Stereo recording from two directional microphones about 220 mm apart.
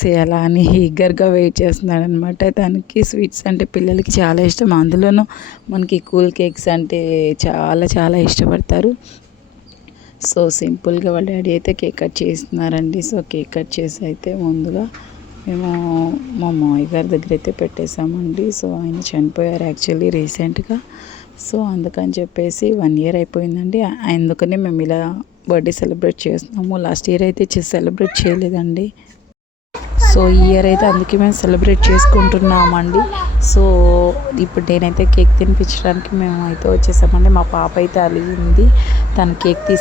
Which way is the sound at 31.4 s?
50° left (ahead or behind).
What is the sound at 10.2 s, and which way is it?
Speech, 30° left (ahead or behind).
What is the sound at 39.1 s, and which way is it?
Speech, 40° left (ahead or behind).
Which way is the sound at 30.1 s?
40° left (ahead or behind).